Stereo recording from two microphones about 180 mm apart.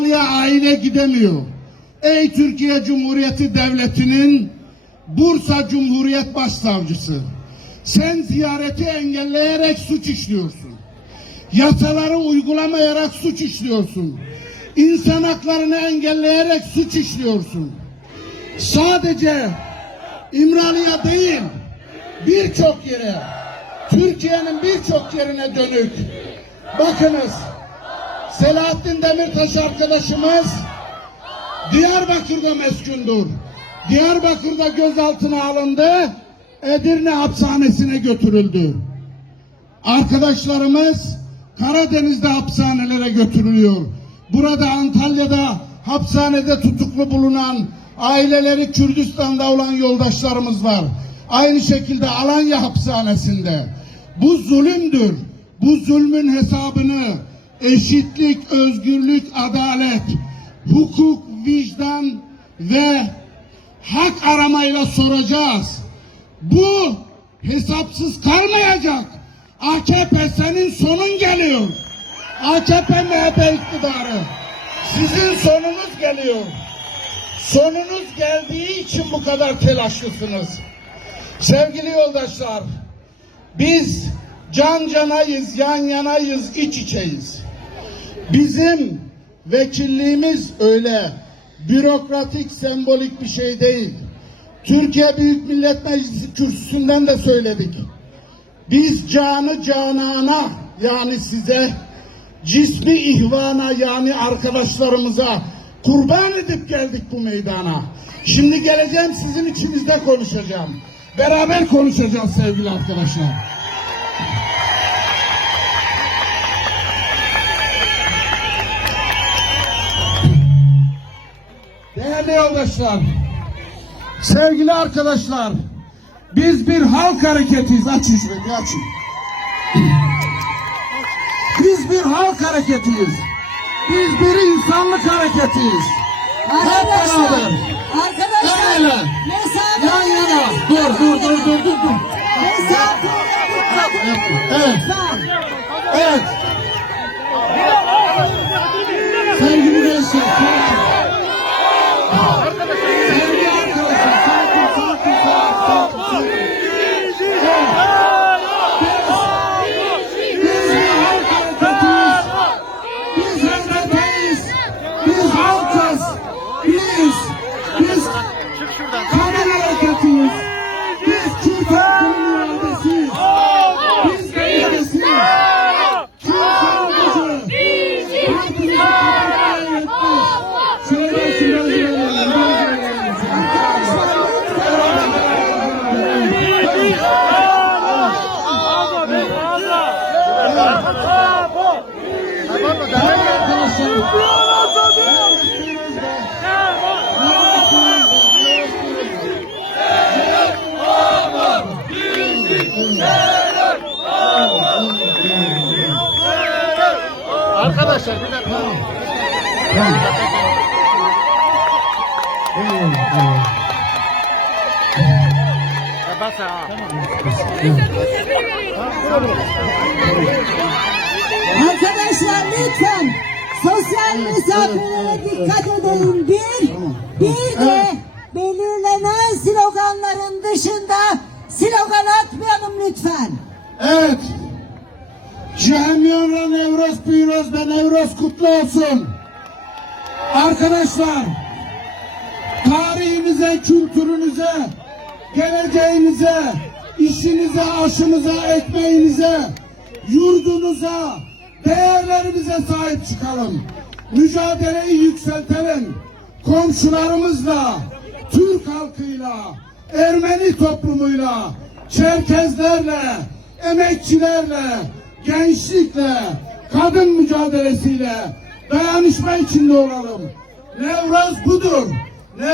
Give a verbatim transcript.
Aile gidemiyor. Ey Türkiye Cumhuriyeti Devleti'nin Bursa Cumhuriyet Başsavcısı, sen ziyareti engelleyerek suç işliyorsun. Yasaları uygulamayarak suç işliyorsun. İnsan haklarını engelleyerek suç işliyorsun. Sadece İmralı'ya değil, birçok yere, Türkiye'nin birçok yerine dönük. Bakınız, Selahattin Demirtaş arkadaşımız Diyarbakır'da meskundur. Diyarbakır'da gözaltına alındı, Edirne hapishanesine götürüldü. Arkadaşlarımız Karadeniz'de hapishanelere götürülüyor. Burada Antalya'da hapishanede tutuklu bulunan aileleri Kürdistan'da olan yoldaşlarımız var. Aynı şekilde Alanya hapishanesinde. Bu zulümdür. Bu zulmün hesabını eşitlik, özgürlük, adalet, hukuk, vicdan ve hak aramayla soracağız. Bu hesapsız kalmayacak. A K P senin sonun geliyor. A K P M H P iktidarı. Sizin sonunuz geliyor. Sonunuz geldiği için bu kadar telaşlısınız. Sevgili yoldaşlar, biz can canayız, yan yanayız, iç içeyiz. Bizim vekilliğimiz öyle bürokratik, sembolik bir şey değil. Türkiye Büyük Millet Meclisi kürsüsünden de söyledik. Biz canı canana, yani size, cismi ihvana, yani arkadaşlarımıza kurban edip geldik bu meydana. Şimdi geleceğim, sizin içinizde konuşacağım. Beraber konuşacağız sevgili arkadaşlar. Değerli yoldaşlar, sevgili arkadaşlar, biz bir halk hareketiyiz. Açın şurayı, açın. Biz bir halk hareketiyiz. Biz bir insanlık hareketiyiz. Arkadaşlar, arkadaşlar, el ele, yan yana. Dur, dur, dur, dur, dur, dur. Evet. Evet. Sevgili gençler, sevgili arkadaşlar, sakin, sakin, sakin, sakin. Biz bir halk hareketiyiz. Biz H D P'yiz. Biz halkız. Biz, biz kadın hareketiyiz. Biz Kürt halkının iradesiyiz. Biz iradesiyiz. Kürt halkı. Halkımızı kapatmaya yetmiş. Şöyle şöyle arkadaşlar bir dakika. Tamam. Evet, evet. Basa. Arkadaşlar lütfen sosyal mesafelere dikkat edelim. Bir, bir de belirlenen sloganların dışında slogan atmayalım lütfen. Evet. Cemiyonla Nevroz Büyüroz ve Nevroz kutlu olsun. Arkadaşlar, tarihinize, kültürünüze, geleceğinize, işinize, aşınıza, ekmeğinize, yurdunuza, değerlerimize sahip çıkalım. Mücadeleyi yükseltelim. Komşularımızla, Türk halkıyla, Ermeni toplumuyla, Çerkezlerle, emekçilerle, gençlikle, kadın mücadelesiyle dayanışma içinde olalım. Nevroz budur.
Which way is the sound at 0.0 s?
50° left (ahead or behind).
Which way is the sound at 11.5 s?
45° left (ahead or behind).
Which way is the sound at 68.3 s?
50° left (ahead or behind).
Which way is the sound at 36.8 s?
45° left (ahead or behind).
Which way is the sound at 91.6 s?
50° left (ahead or behind).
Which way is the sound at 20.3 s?
55° left (ahead or behind).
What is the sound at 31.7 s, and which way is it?
A man's voice, 40° left (ahead or behind).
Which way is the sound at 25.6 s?
35° left (ahead or behind).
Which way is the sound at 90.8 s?
50° left (ahead or behind).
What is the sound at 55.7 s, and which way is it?
A man's voice, 50° left (ahead or behind).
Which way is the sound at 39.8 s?
50° left (ahead or behind).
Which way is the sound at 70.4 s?
55° left (ahead or behind).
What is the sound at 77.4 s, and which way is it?
A man's voice, 45° left (ahead or behind).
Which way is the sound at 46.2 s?
45° left (ahead or behind).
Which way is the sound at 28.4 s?
35° left (ahead or behind).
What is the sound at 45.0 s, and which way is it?
A man's voice, 45° left (ahead or behind).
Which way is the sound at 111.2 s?
40° left (ahead or behind).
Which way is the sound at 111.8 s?
50° left (ahead or behind).